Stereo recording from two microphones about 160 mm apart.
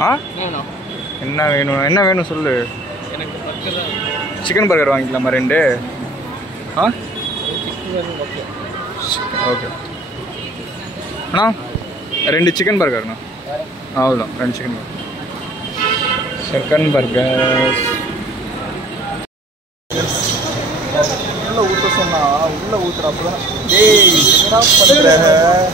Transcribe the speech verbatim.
ஆ என்ன வேணும் என்ன வேணும் சொல்லு. எனக்கு பர்கர் சிக்கன் பர்கர் வாங்கிக்கலாமா ரெண்டு? ஆ ஓகே அண்ணா ரெண்டு சிக்கன் பர்கர்ண்ணா. அவ்வளோதான் ரெண்டு சிக்கன் பர்கர். சிக்கன் பர்கர் உள்ள ஊற்ற சொன்னா உள்ள ஊற்றுறப்ப தான் டேய் என்னடா பண்ணுற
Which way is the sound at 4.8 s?
5° left (ahead or behind).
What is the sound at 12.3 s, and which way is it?
Speech, 25° left (ahead or behind).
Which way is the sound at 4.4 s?
30° left (ahead or behind).